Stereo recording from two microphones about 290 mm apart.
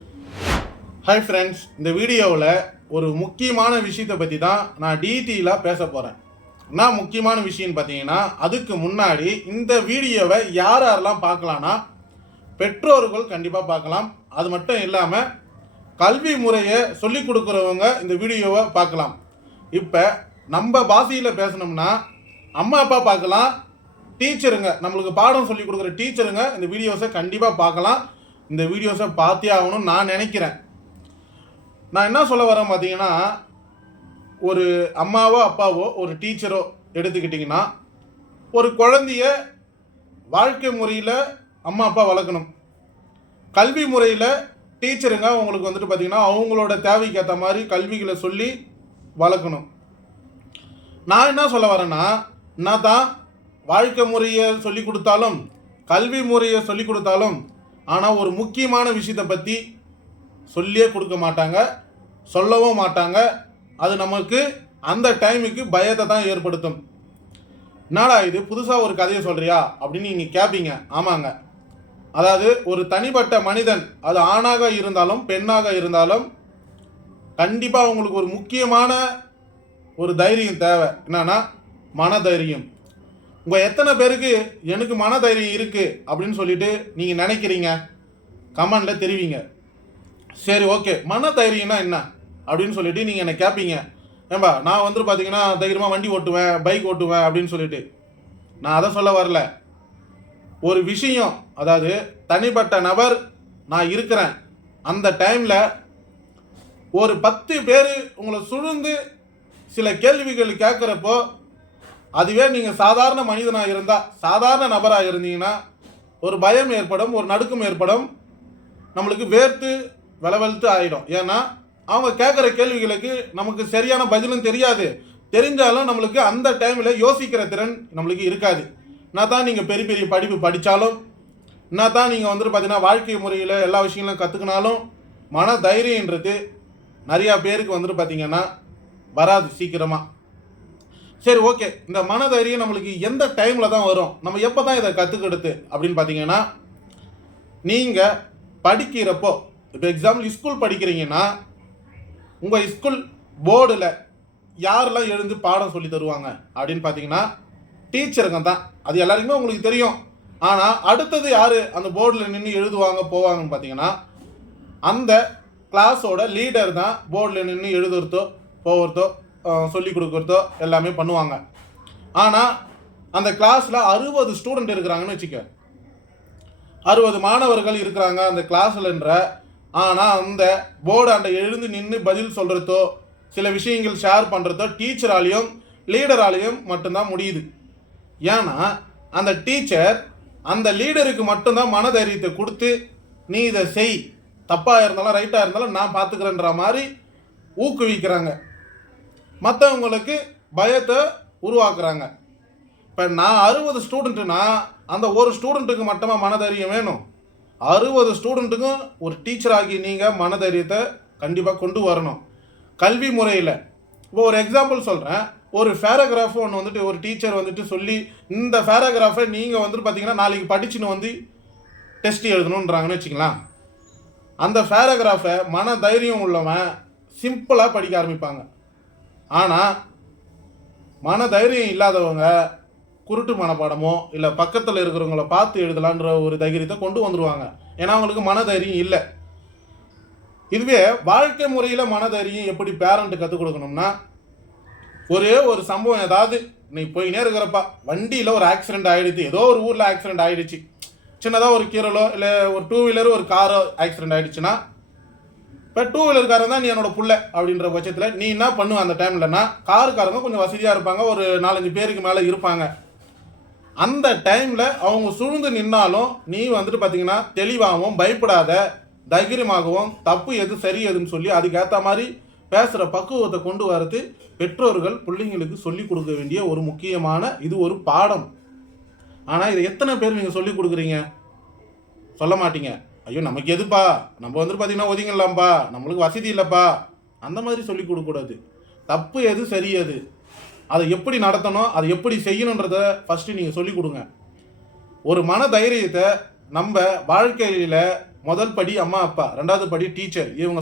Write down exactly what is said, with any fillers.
Hi friends, இந்த வீடியோவில் ஒரு முக்கியமான விஷயத்தை பற்றி தான் நான் டீட்டெயிலாக பேச போகிறேன். நான் முக்கியமான விஷயம்னு பார்த்தீங்கன்னா, அதுக்கு முன்னாடி இந்த வீடியோவை யார் யாரெல்லாம் பார்க்கலான்னா, பெற்றோர்கள் கண்டிப்பாக பார்க்கலாம். அது மட்டும் இல்லாமல் கல்வி முறையை சொல்லிக் கொடுக்குறவங்க இந்த வீடியோவை பார்க்கலாம். இப்போ நம்ம பாஷையில் பேசணும்னா அம்மா அப்பா பார்க்கலாம், டீச்சருங்க நம்மளுக்கு பாடம் சொல்லிக் கொடுக்குற டீச்சருங்க இந்த வீடியோஸை கண்டிப்பாக பார்க்கலாம். இந்த வீடியோஸை பார்த்தே ஆகணும்னு நான் நினைக்கிறேன். நான் என்ன சொல்ல வரேன் பார்த்தீங்கன்னா, ஒரு அம்மாவோ அப்பாவோ ஒரு டீச்சரோ எடுத்துக்கிட்டிங்கன்னா, ஒரு குழந்தைய வாழ்க்கை முறையில் அம்மா அப்பா வளர்க்கணும். கல்வி முறையில் டீச்சருங்க அவங்களுக்கு வந்துட்டு பார்த்திங்கன்னா அவங்களோட தேவைக்கு ஏற்ற மாதிரி கல்விகளை சொல்லி வளர்க்கணும். நான் என்ன சொல்ல வரேன்னா, என்ன தான் வாழ்க்கை முறையை சொல்லி கொடுத்தாலும் கல்வி முறையை சொல்லி கொடுத்தாலும் ஆனால் ஒரு முக்கியமான விஷயத்தை பற்றி சொல்லியே கொடுக்க மாட்டாங்க, சொல்லவும் மாட்டாங்க. அது நமக்கு அந்த டைமுக்கு பயத்தை தான் ஏற்படுத்தும். என்னடா இது புதுசாக ஒரு கதையை சொல்கிறியா அப்படின்னு நீங்கள் கேட்பீங்க. ஆமாங்க, அதாவது ஒரு தனிப்பட்ட மனிதன், அது ஆணாக இருந்தாலும் பெண்ணாக இருந்தாலும் கண்டிப்பாக அவங்களுக்கு ஒரு முக்கியமான ஒரு தைரியம் தேவை. என்னன்னா மன தைரியம். உங்கள் எத்தனை பேருக்கு எனக்கு மன தைரியம் இருக்குது அப்படின்னு சொல்லிட்டு நீங்கள் நினைக்கிறீங்க? கமெண்டில் தெரிவிங்க. சரி, ஓகே, மன தைரியம்னா என்ன அப்படின்னு சொல்லிட்டு நீங்கள் என்னை கேட்பீங்க. ஏன்பா நான் வந்து பார்த்தீங்கன்னா தைரியமாக வண்டி ஓட்டுவேன், பைக் ஓட்டுவேன் அப்படின்னு சொல்லிட்டு. நான் அதை சொல்ல வரல. ஒரு விஷயம், அதாவது தனிப்பட்ட நபர் நான் இருக்கிறேன், அந்த டைமில் ஒரு பத்து பேர் உங்களை சூழ்ந்து சில கேள்விகள் கேட்குறப்போ, அதுவே நீங்கள் சாதாரண மனிதனாக இருந்தால், சாதாரண நபராக இருந்தீங்கன்னா ஒரு பயம் ஏற்படும், ஒரு நடுக்கம் ஏற்படும், நம்மளுக்கு வேர்த்து விளவெழுத்து ஆகிடும். ஏன்னா அவங்க கேட்குற கேள்விகளுக்கு நமக்கு சரியான பதிலும் தெரியாது. தெரிஞ்சாலும் நம்மளுக்கு அந்த டைமில் யோசிக்கிற திறன் நம்மளுக்கு இருக்காது. என்ன தான் நீங்கள் பெரிய பெரிய படிப்பு படித்தாலும், என்ன தான் நீங்கள் வந்துட்டு பார்த்தீங்கன்னா வாழ்க்கை முறையில் எல்லா விஷயங்களும் கற்றுக்கினாலும் மன தைரியன்றது நிறையா பேருக்கு வந்துட்டு பார்த்திங்கன்னா வராது சீக்கிரமாக. சரி, ஓகே, இந்த மன தைரியம் நம்மளுக்கு எந்த டைமில் தான் வரும், நம்ம எப்போ தான் இதை கற்றுக்கிடுது அப்படின்னு பார்த்தீங்கன்னா, நீங்கள் படிக்கிறப்போ, இப்போ எக்ஸாம்பிள் ஸ்கூல் படிக்கிறீங்கன்னா உங்கள் ஸ்கூல் போர்டில் யாரெல்லாம் எழுந்து பாடம் சொல்லி தருவாங்க அப்படின்னு பார்த்தீங்கன்னா, டீச்சருங்க தான். அது எல்லாருக்குமே உங்களுக்கு தெரியும். ஆனால் அடுத்தது யார் அந்த போர்டில் நின்று எழுதுவாங்க போவாங்கன்னு பார்த்தீங்கன்னா அந்த கிளாஸோட லீடர் தான் போர்டில் நின்று எழுதுறதோ போகிறதோ சொல்லி கொடுக்குறதோ எல்லாமே பண்ணுவாங்க. ஆனால் அந்த கிளாஸில் அறுபது ஸ்டூடெண்ட் இருக்கிறாங்கன்னு வச்சுக்க, அறுபது மாணவர்கள் இருக்கிறாங்க அந்த கிளாஸ்லன்ற. ஆனால் அந்த போர்டு அண்டை எழுந்து நின்று பதில் சொல்கிறதோ சில விஷயங்கள் ஷேர் பண்ணுறதோ டீச்சராலையும் லீடராலையும் மட்டும்தான் முடியுது. ஏன்னா அந்த டீச்சர் அந்த லீடருக்கு மட்டும்தான் மனதைரியத்தை கொடுத்து நீ இதை செய், தப்பாக இருந்தாலும் ரைட்டாக இருந்தாலும் நான் பார்த்துக்கிறேன்ற மாதிரி ஊக்குவிக்கிறாங்க, மற்றவங்களுக்கு பயத்தை உருவாக்குறாங்க. இப்போ நான் அறுபது ஸ்டூடெண்ட்டுனா அந்த ஒரு ஸ்டூடெண்ட்டுக்கு மட்டுமா மனதைரியம் வேணும்? அறுபது ஸ்டூடெண்ட்டுக்கும் ஒரு டீச்சராகி நீங்கள் மனதைரியத்தை கண்டிப்பாக கொண்டு வரணும் கல்வி முறையில். இப்போ ஒரு எக்ஸாம்பிள் சொல்கிறேன். ஒரு பேராகிராஃப் ஒன்று வந்துட்டு ஒரு டீச்சர் வந்துட்டு சொல்லி இந்த பேராகிராஃபை நீங்கள் வந்துட்டு பார்த்தீங்கன்னா நாளைக்கு படிச்சுன்னு வந்து டெஸ்ட் எழுதணுன்றாங்கன்னு வச்சுக்கலாம். அந்த பேராகிராஃபை மன தைரியம் உள்ளவன் சிம்பிளாக படிக்க ஆரம்பிப்பாங்க. ஆனால் மன தைரியம் இல்லாதவங்க குருட்டு மனப்பாடமோ இல்லை பக்கத்தில் இருக்கிறவங்கள பார்த்து எழுதலான்ற ஒரு தைரியத்தை கொண்டு வந்துடுவாங்க. ஏன்னா அவங்களுக்கு மனதைரியம் இல்லை. இதுவே வாழ்க்கை முறையில் மனதைரியம் எப்படி பேரண்ட்டு கற்றுக் கொடுக்கணும்னா, ஒரே ஒரு சம்பவம், ஏதாவது நீ போயினே இருக்கிறப்பா வண்டியில் ஒரு ஆக்சிடெண்ட் ஆகிடுச்சு, ஏதோ ஒரு ஊரில் ஆக்சிடெண்ட் ஆகிடுச்சு, சின்னதாக ஒரு கீரலோ இல்லை ஒரு டூ வீலர் ஒரு காரோ ஆக்சிடெண்ட் ஆகிடுச்சுன்னா, இப்போ டூ வீலர்காரன் தான் நீ என்னோட புள்ள அப்படின்ற பட்சத்தில் நீ என்ன பண்ணுவ அந்த டைம்லன்னா, காருக்காரங்க கொஞ்சம் வசதியாக இருப்பாங்க, ஒரு நாலஞ்சு பேருக்கு மேலே இருப்பாங்க. அந்த டைமில் அவங்க சூழ்ந்து நின்னாலும் நீ வந்துட்டு பார்த்தீங்கன்னா தெளிவாகவும் பயப்படாத தைரியமாகவும் தப்பு எது சரி எதுன்னு சொல்லி அதுக்கேற்ற மாதிரி பேசுகிற பக்குவத்தை கொண்டு வரது பெற்றோர்கள் பிள்ளைங்களுக்கு சொல்லிக் கொடுக்க வேண்டிய ஒரு முக்கியமான இது ஒரு பாடம். ஆனால் இதை எத்தனை பேர் நீங்கள் சொல்லிக் கொடுக்குறீங்க? சொல்ல மாட்டீங்க. ஐயோ நமக்கு எதுப்பா, நம்ம வந்துட்டு பார்த்தீங்கன்னா ஒதுங்கலாம்ப்பா, நம்மளுக்கு வசதி இல்லைப்பா, அந்த மாதிரி சொல்லிக் கொடுக்கக்கூடாது. தப்பு எது சரி எது, அதை எப்படி நடத்தணும், அதை எப்படி செய்யணுன்றதை ஃபஸ்ட்டு நீங்கள் சொல்லிக் கொடுங்க. ஒரு மன தைரியத்தை நம்ம வாழ்க்கையில் முதல் படி அம்மா அப்பா, ரெண்டாவது படி டீச்சர், இவங்க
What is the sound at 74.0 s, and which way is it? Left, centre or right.
A man's voice, right.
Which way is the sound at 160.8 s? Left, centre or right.
Right.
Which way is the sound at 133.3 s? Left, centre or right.
Right.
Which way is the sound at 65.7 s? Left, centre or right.
Right.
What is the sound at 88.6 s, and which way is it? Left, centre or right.
A man's voice, right.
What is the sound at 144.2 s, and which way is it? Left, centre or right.
Speech, centre.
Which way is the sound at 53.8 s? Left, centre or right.
Centre.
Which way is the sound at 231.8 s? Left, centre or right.
Right.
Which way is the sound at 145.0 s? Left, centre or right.
Right.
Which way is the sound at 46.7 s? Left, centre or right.
Right.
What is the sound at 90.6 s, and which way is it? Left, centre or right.
A man's voice, right.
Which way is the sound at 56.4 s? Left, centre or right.
Right.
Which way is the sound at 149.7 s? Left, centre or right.
Right.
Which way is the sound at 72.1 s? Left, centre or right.
Right.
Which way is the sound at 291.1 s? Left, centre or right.
Centre.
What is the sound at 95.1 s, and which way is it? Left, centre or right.
A man's voice, right.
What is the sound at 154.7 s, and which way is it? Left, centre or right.
A man's voice, right.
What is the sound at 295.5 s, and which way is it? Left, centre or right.
A man's voice, right.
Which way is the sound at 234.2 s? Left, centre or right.
Right.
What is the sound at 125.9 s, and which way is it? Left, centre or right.
A man's voice, right.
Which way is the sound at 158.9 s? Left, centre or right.
Right.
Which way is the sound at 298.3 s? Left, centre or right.
Right.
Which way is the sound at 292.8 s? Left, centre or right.
Centre.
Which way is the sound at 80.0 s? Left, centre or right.
Right.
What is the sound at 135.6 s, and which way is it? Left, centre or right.
A man's voice, right.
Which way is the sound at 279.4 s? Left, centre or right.
Right.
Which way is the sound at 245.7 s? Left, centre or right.
Centre.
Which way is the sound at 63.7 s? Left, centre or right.
Right.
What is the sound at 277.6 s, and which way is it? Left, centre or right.
A man's voice, right.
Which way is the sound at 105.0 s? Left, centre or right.
Right.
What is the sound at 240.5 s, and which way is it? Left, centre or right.
Speech, right.